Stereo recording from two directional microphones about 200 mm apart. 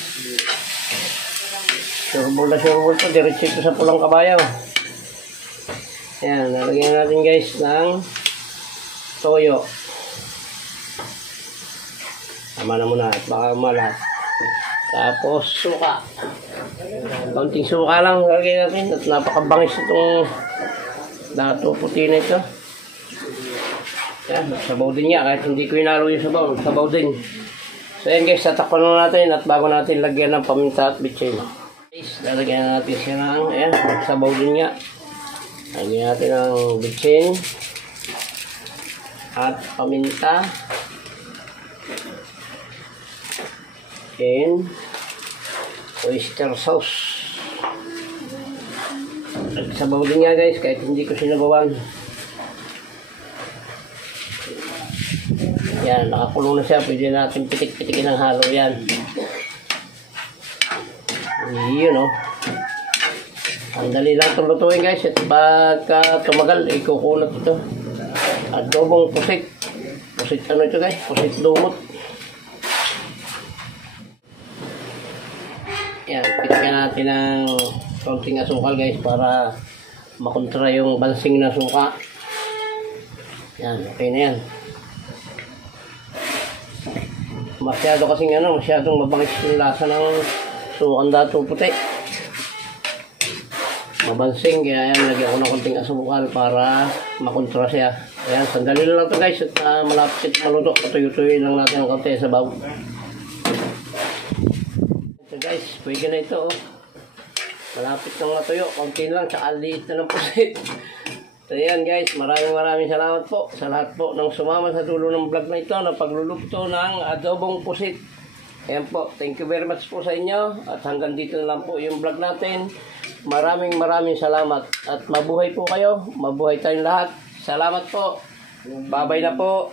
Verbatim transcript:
Sureball na sureball po. Diretso ito sa pulang kabayo. Ayan, lalagyan natin guys ng toyo. Tama na muna at baka malat. Tapos suka. Kaunting suka lang lalagyan natin at napakabangis itong dato puti na ito. Ayan, sabaw din niya kahit hindi ko inalo yung sabaw. Sabaw din. So ayan guys, tatakpan na natin at bago natin lagyan ng paminta at bitchin. Guys, lalagyan natin siya ng ayan, sabaw din niya. Lagyan natin ng bitchin at paminta. And oyster sauce. Sabaw din nga guys kahit hindi ko sinabawan. Yan, nakakulong na siya. Pwede natin pitik-pitikin ng halo yan. Yun o. Ang dali lang itong lutuin guys. At pagka tumagal, ikukunat ito. Adobong pusit. Pusit ano ito guys? Pusit lumot. Yan, pitikin natin ng konting asukal guys para makontra yung bansing na suka. Yan, okay na yan. Masyado kasing ano, masyadong mabangis yung lasa ng sukang dato puti. Mabansing, kaya yan, lagyan ko ng konting asukal para makontra siya. Ayan, sandali lang ito guys at uh, malapit maluto. Patuyo-tuyo lang natin ang konti sa baw. Guys, pwede na ito oh. Malapit nang natuyo, konti lang, tsaka liit na ng pusit. So yan guys, maraming maraming salamat po sa lahat po ng sumama sa dulo ng vlog na ito na pagluluto ng adobong pusit. Ayan po, thank you very much po sa inyo at hanggang dito na lang po yung vlog natin. Maraming maraming salamat at mabuhay po kayo, mabuhay tayong lahat. Salamat po, bye bye na po.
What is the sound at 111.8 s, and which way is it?
Speech, 40° right (ahead or behind).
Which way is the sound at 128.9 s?
10° right (ahead or behind).